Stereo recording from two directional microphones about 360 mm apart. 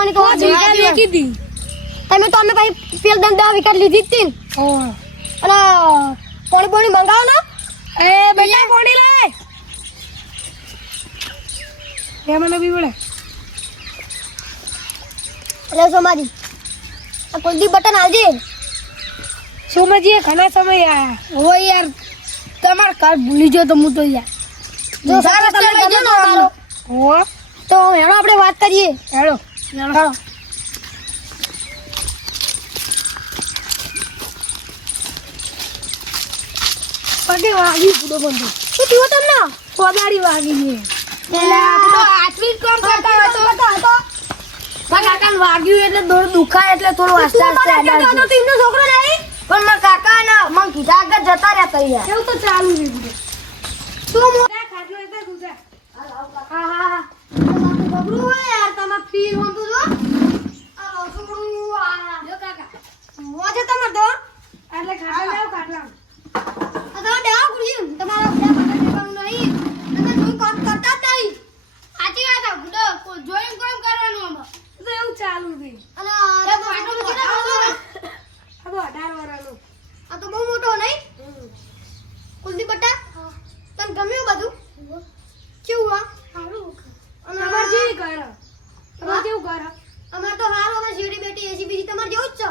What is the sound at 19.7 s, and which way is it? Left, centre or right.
A child's voice, centre.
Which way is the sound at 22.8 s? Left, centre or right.
Centre.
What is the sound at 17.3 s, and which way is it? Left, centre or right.
A child's voice, centre.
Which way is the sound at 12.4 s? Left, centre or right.
Right.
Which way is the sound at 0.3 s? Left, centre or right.
Centre.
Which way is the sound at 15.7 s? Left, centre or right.
Centre.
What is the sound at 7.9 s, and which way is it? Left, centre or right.
A child's voice, centre.